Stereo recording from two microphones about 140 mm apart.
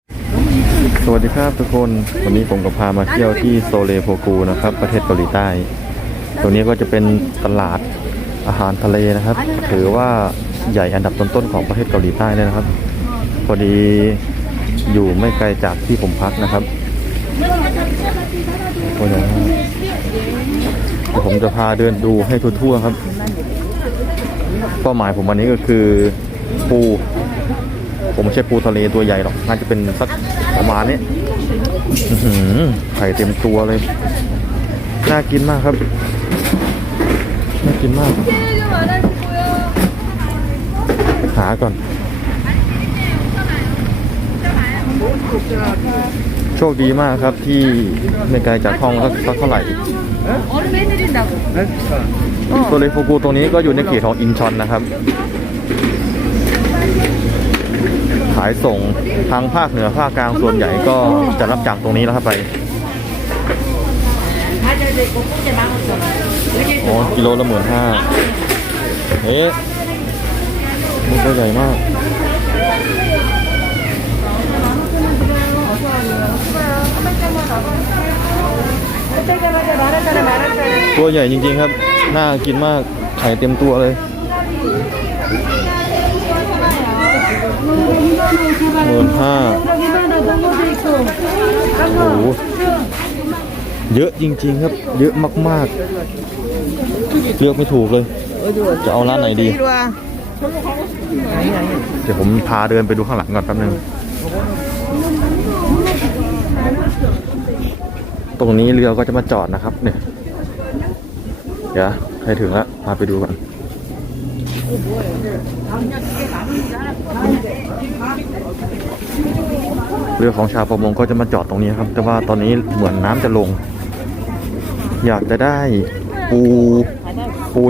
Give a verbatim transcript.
สวัสดีครับทุกคนวันนี้ผมก็พามาเที่ยวที่โซเลโพกูนะครับประเทศเกาหลีใต้ตรงนี้ก็จะเป็นตลาดอาหารทะเลนะครับถือว่าใหญ่อันดับต้นๆของประเทศเกาหลีใต้เลยนะครับพอดีอยู่ไม่ไกลจากที่ผมพักนะครับเดี๋ยวผมจะพาเดินดูให้ทั่วๆครับเป้าหมายผมวันนี้ก็คือปูผมไม่ใช่ปูทะเลตัวใหญ่หรอกน่าจะเป็นสักประมาณนี้ไข่เต็มตัวเลยน่ากินมากครับน่ากินมากหาก่อนโชคดีมากครับที่ไม่ไกลจากห้องสักเท่าไหร่โซเลโพกูตรงนี้ก็อยู่ในเขตของอินชอนนะครับขายส่งทางภาคเหนือภาคกลางส่วนใหญ่ก็จะรับจากตรงนี้แล้วครับไปโอ้กิโลละหมื่นห้าเอ๊ะมันตัวใหญ่มากตัวใหญ่จริงๆครับน่ากินมากไข่เต็มตัวเลยหมื่นห้าโอ้โหเยอะจริงๆครับเยอะมากๆเลือกไม่ถูกเลยจะเอาร้านไหนดีเดี๋ยวผมพาเดินไปดูข้างหลังก่อนแป๊บนึงตรงนี้เรือก็จะมาจอดนะครับเนี่ยเดี๋ยวใครถึงแล้วพาไปดูกันเรือของชาวประมงก็จะมาจอดตรงนี้ครับแต่ว่าตอนนี้เหมือนน้ำจะลงอยากจะได้ปู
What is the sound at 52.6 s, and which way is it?
Speech, 25° left (ahead or behind).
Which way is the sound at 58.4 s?
20° left (ahead or behind).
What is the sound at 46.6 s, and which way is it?
Speech, 25° left (ahead or behind).